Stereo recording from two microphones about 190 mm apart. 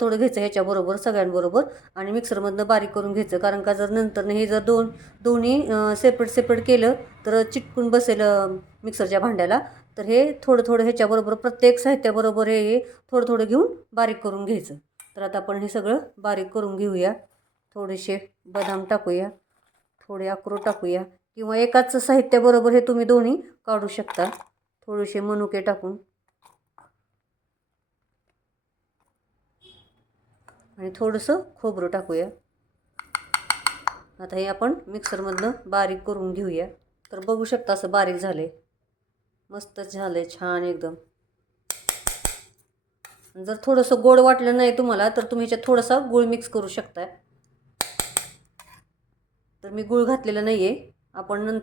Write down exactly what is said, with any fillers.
थोडं घ्यायचं ह्याच्याबरोबर सगळ्यांबरोबर आणि मिक्सरमधनं बारीक करून घ्यायचं. कारण का जर नंतर हे जर दोन दोन्ही सेपरेट सेपरेट केलं तर चिटकून बसेल मिक्सरच्या भांड्याला. तर हे थोडं थोडं ह्याच्याबरोबर प्रत्येक साहित्याबरोबर हे थोडं थोडं घेऊन बारीक करून घ्यायचं. तर आता आपण हे सगळं बारीक करून घेऊया. थोडेसे बदाम टाकूया, थोडे अक्रोड टाकूया किंवा एकाच साहित्याबरोबर हे तुम्ही दोन्ही काढू शकता. थोडेसे मनुके टाकून आणि थोडंसं खोबरं टाकूया. आता हे आपण मिक्सरमधनं बारीक करून घेऊया. तर बघू शकता असं बारीक झाले, मस्तच झालं छान एकदम. जर थोडंसं गोड वाटलं नाही तुम्हाला तर तुम्ही ह्याच्यात थोडासा गूळ मिक्स करू शकता. तर मी गूळ घातलेला नाही आहे, आपण नंतर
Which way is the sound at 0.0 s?
20° right (ahead or behind).